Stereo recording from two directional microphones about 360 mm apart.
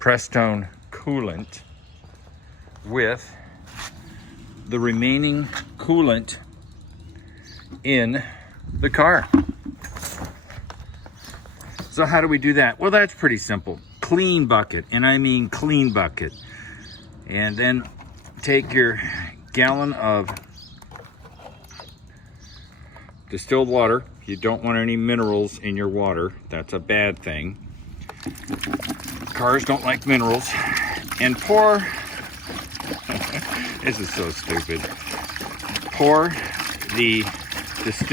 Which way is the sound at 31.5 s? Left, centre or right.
Centre.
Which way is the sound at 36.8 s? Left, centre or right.
Centre.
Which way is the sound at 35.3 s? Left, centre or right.
Centre.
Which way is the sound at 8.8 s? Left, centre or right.
Centre.